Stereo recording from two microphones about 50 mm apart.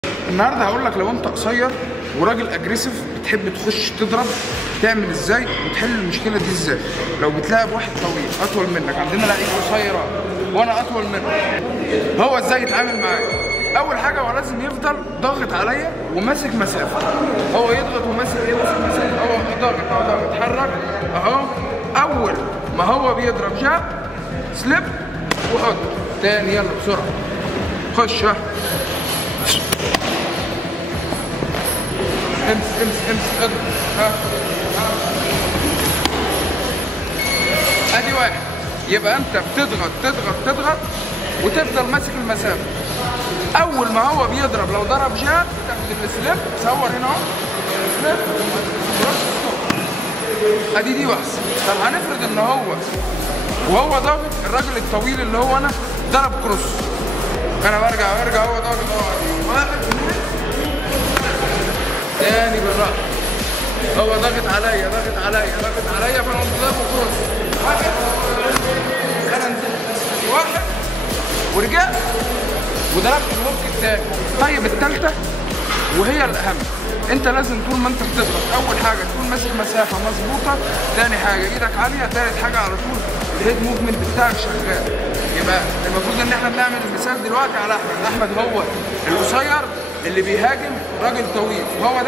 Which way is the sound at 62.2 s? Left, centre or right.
Centre.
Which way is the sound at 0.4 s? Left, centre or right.
Centre.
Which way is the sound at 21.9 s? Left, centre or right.
Centre.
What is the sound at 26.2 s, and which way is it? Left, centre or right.
Speech, right.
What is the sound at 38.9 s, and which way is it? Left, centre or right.
Speech, right.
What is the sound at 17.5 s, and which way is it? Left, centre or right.
A man's voice, right.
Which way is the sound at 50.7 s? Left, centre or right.
Centre.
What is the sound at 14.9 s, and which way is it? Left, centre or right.
A man's voice, centre.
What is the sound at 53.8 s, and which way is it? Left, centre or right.
Speech, centre.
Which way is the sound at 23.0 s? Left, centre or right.
Centre.